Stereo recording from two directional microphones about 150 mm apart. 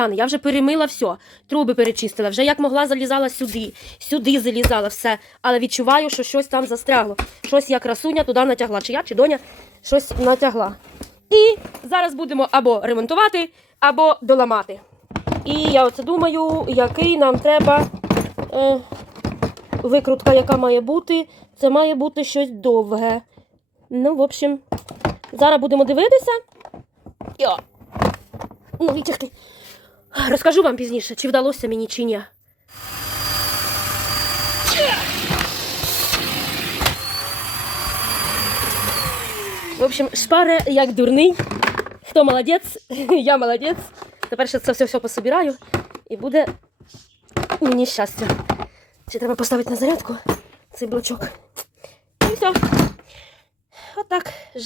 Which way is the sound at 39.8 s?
5° left (ahead or behind).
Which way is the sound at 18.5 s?
25° right (ahead or behind).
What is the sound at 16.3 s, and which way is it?
Speech, 20° right (ahead or behind).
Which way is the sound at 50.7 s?
20° left (ahead or behind).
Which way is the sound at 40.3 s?
20° left (ahead or behind).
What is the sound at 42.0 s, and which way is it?
A woman's voice, 40° left (ahead or behind).